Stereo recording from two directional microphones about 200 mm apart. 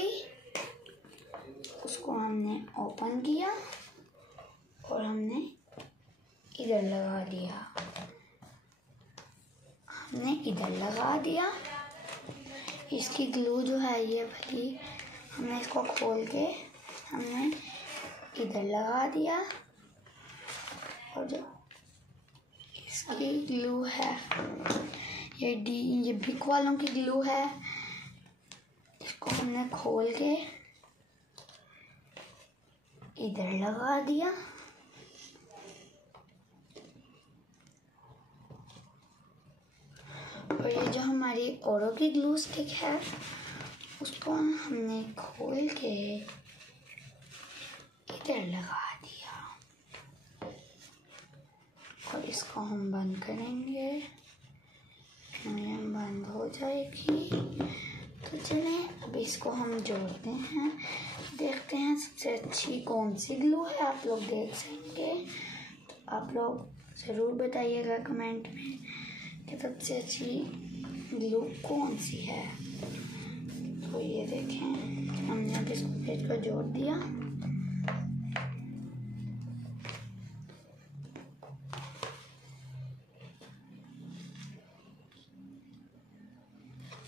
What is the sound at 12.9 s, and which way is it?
A child's voice, 20° left (ahead or behind).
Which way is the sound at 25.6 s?
25° left (ahead or behind).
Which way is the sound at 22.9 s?
20° left (ahead or behind).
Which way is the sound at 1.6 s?
30° left (ahead or behind).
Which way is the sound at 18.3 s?
15° left (ahead or behind).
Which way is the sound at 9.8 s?
20° left (ahead or behind).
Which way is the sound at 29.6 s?
20° left (ahead or behind).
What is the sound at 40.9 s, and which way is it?
A child's voice, 25° left (ahead or behind).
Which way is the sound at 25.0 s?
30° left (ahead or behind).